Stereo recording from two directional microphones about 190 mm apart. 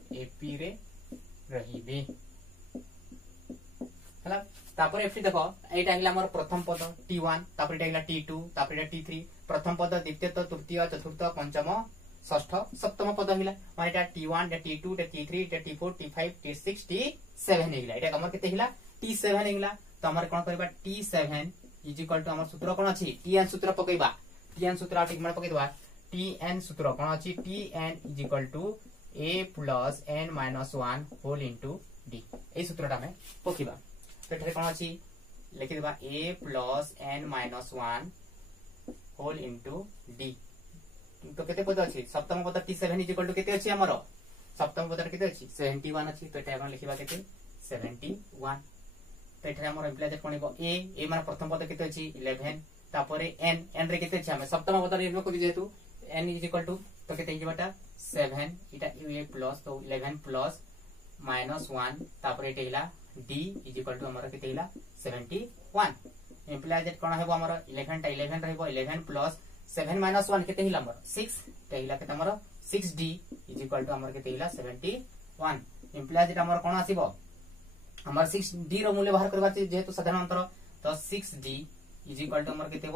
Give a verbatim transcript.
AP रे रहिबे हला तापर एफटी देखो एटा हिला हमर प्रथम पद टी वन तापर एटा हिला टी टू तापर एटा टी थ्री प्रथम पद द्वितीय तृतीय चतुर्थ पंचम षष्ठ सप्तम पद हिला माने एटा T one Etah T to Etah T three Etah T four T five T six T seven हिला एटा हमर केते हिला टी सेवन हिला तो हमर कोन करबा T seven is equal to हमर सूत्र कोन अछि टीएन सूत्र पकैबा टीएन सूत्र आटिक मन पकै दबा टीएन सूत्र कोन अछि TN is equal to a plus n minus one whole into d ए सूत्रटा में पकिबा तो एठे कोन अछि लिखि देबा a plus n minus one whole into d तो केते पद अछि सप्तम पद T seven is equal to केते अछि हमरो सप्तम पद केते अछि सेवेंटी वन अछि तो एठे हम लिखिबा केते सेवेंटी वन तो एठे हमरो इम्प्लाइज कोनबो a a माने प्रथम पद केते अछि इलेवन तापरे n n रे केते अछि हम सप्तम पद रे को जेतु n इज इक्वल टू तो केते हिबाटा सेवन इटा a प्लस तो इलेवन प्लस माइनस वन तापर एटा हिला d इज इक्वल टू हमर केते हिला सेवेंटी वन इम्प्लाइज दैट कोन हेबो हमर इलेवन टा इलेवन रहबो eleven plus seven minus one केते हिला हमर सिक्स ता हिला केते हमर six d is equal to हमर केते हिला सेवेंटी वन इम्प्लाइज दैट हमर कोन आसीबो हमर सिक्स d रो मूल्य बाहर करबा जेहेतु साधारण अंतर तो six d is equal to हमर केते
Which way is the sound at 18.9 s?
15° right (ahead or behind).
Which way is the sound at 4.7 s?
10° right (ahead or behind).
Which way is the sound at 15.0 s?
10° right (ahead or behind).